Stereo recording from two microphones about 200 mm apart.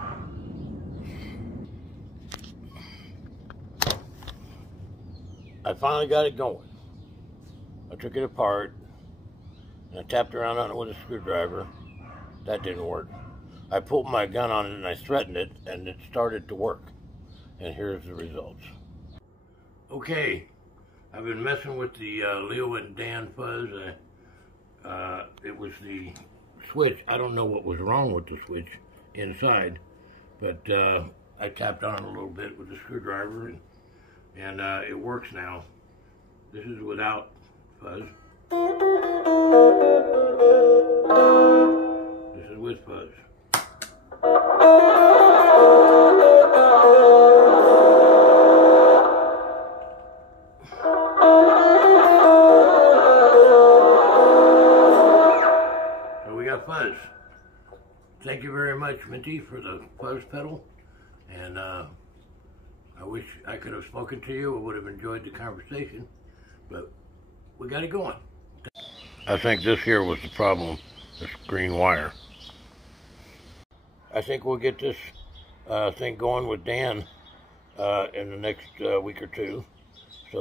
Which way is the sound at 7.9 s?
Centre (ahead or behind).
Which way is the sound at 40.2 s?
30° left (ahead or behind).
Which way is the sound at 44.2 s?
30° left (ahead or behind).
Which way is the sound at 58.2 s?
10° right (ahead or behind).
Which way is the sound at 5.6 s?
Centre (ahead or behind).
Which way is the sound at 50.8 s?
30° left (ahead or behind).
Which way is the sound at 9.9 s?
Centre (ahead or behind).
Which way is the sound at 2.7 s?
Centre (ahead or behind).